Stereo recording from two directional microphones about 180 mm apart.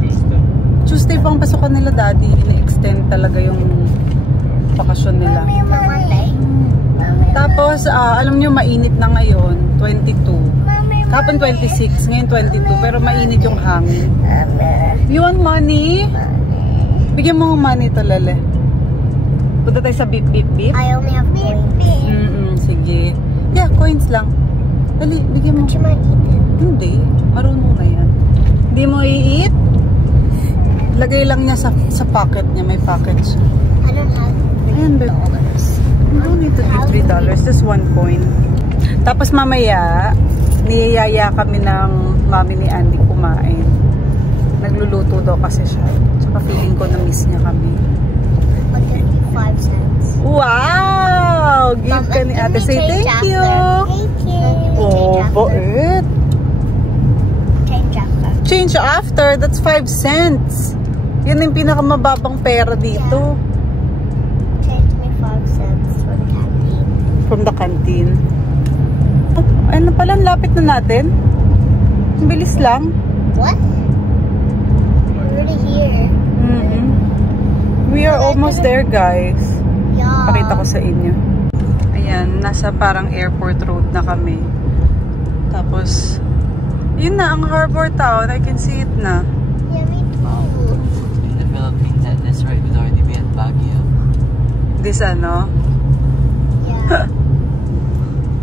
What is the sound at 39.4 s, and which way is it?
Speech, 10° left (ahead or behind).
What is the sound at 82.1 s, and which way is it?
Speech, 10° right (ahead or behind).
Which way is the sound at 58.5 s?
20° left (ahead or behind).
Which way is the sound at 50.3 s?
5° left (ahead or behind).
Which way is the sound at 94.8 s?
15° right (ahead or behind).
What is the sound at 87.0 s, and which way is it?
Speech, 10° right (ahead or behind).